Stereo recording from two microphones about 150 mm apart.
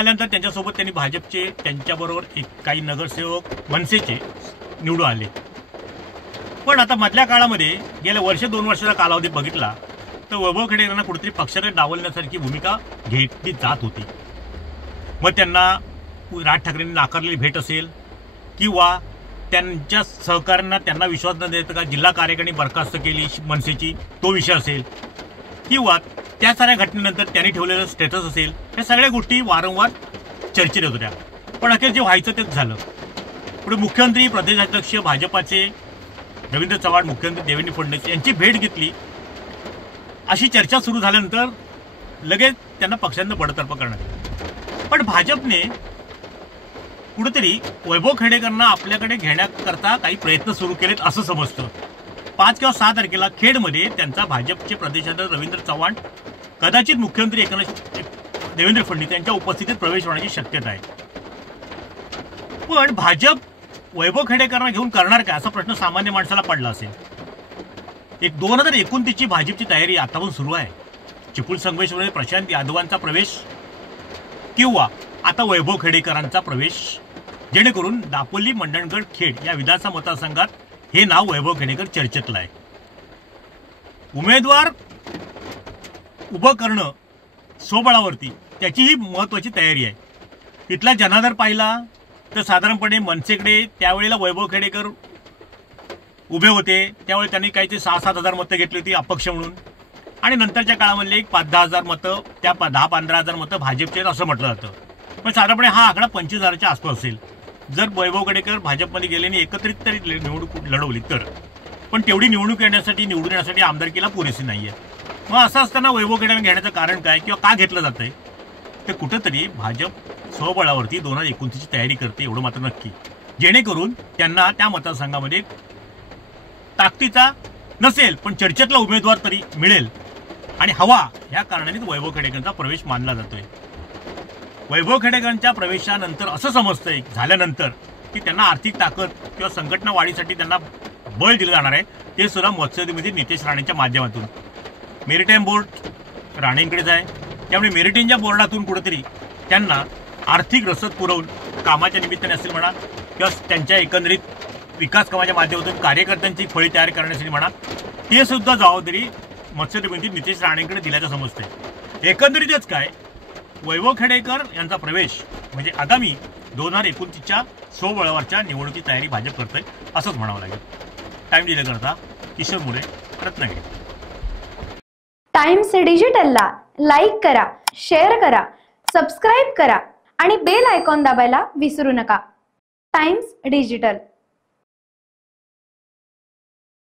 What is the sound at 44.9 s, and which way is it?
Speech, 15° left (ahead or behind).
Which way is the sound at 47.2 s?
15° left (ahead or behind).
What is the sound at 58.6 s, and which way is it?
A man's voice, 15° left (ahead or behind).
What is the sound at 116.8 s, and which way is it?
A man's voice, 20° left (ahead or behind).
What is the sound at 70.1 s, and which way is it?
Speech, 15° left (ahead or behind).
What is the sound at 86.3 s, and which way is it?
Speech, 15° left (ahead or behind).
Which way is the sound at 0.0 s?
15° left (ahead or behind).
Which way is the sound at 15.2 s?
15° left (ahead or behind).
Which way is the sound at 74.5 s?
15° left (ahead or behind).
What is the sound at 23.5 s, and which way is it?
Speech, 15° left (ahead or behind).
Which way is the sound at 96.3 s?
15° left (ahead or behind).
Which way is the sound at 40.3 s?
15° left (ahead or behind).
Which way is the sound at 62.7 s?
15° left (ahead or behind).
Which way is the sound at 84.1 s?
15° left (ahead or behind).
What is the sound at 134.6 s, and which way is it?
A man's voice, 15° left (ahead or behind).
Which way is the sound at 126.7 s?
15° left (ahead or behind).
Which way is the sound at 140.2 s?
20° left (ahead or behind).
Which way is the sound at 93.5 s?
15° left (ahead or behind).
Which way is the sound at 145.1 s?
20° left (ahead or behind).